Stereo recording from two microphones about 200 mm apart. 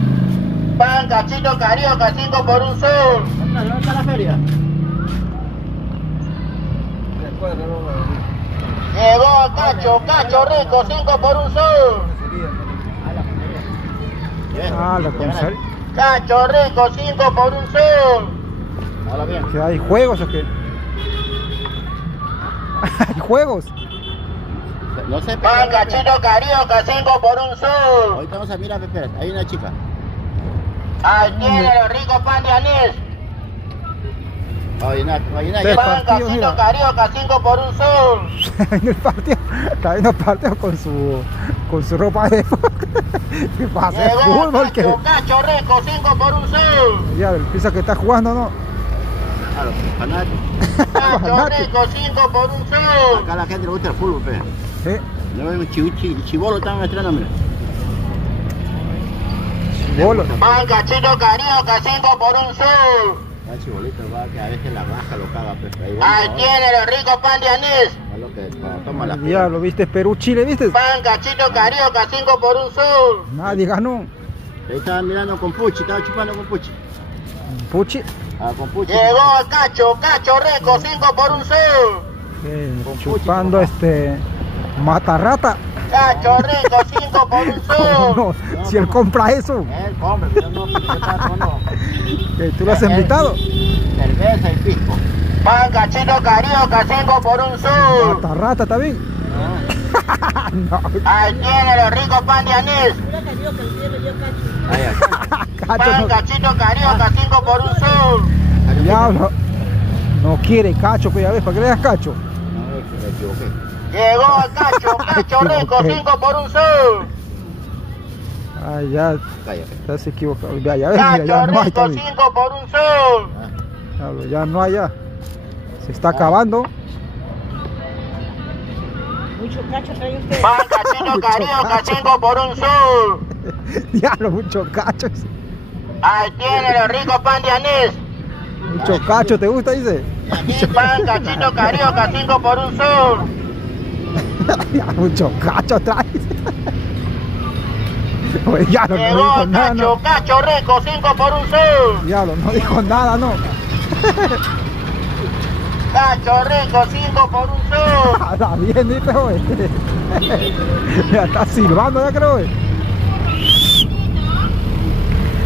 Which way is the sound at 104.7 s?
10° right (ahead or behind).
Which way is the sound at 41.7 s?
15° right (ahead or behind).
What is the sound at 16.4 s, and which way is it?
Speech, 10° right (ahead or behind).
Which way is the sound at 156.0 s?
15° right (ahead or behind).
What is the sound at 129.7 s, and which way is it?
Speech, 10° right (ahead or behind).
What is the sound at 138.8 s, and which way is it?
Speech, 15° right (ahead or behind).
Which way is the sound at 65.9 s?
25° right (ahead or behind).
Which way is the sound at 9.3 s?
30° right (ahead or behind).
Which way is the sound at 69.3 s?
5° right (ahead or behind).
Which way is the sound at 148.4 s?
5° right (ahead or behind).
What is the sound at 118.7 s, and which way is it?
Speech, 10° right (ahead or behind).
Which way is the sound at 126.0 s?
15° right (ahead or behind).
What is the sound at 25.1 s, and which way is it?
Speech, 25° right (ahead or behind).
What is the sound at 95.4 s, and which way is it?
Speech, 15° right (ahead or behind).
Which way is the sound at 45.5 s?
25° right (ahead or behind).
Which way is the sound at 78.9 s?
20° right (ahead or behind).